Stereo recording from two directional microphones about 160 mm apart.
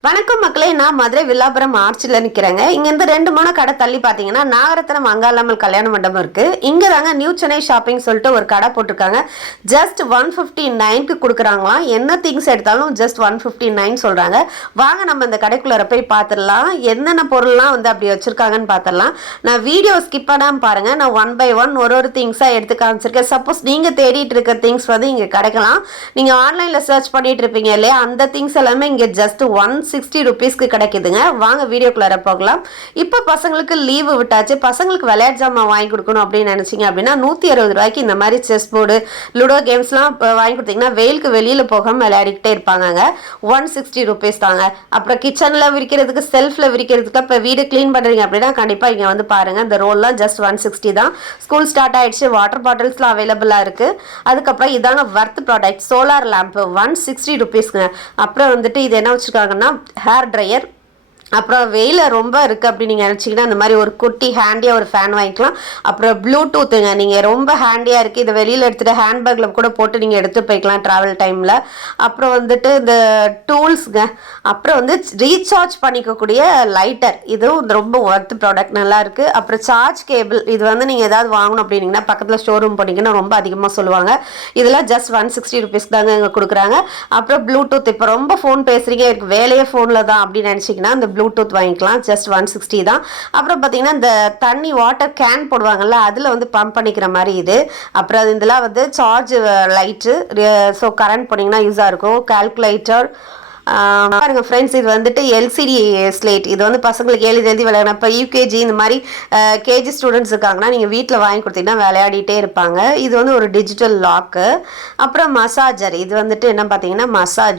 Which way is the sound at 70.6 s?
30° right (ahead or behind).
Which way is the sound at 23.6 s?
25° right (ahead or behind).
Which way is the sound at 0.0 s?
30° right (ahead or behind).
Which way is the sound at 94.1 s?
25° right (ahead or behind).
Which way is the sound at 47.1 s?
25° right (ahead or behind).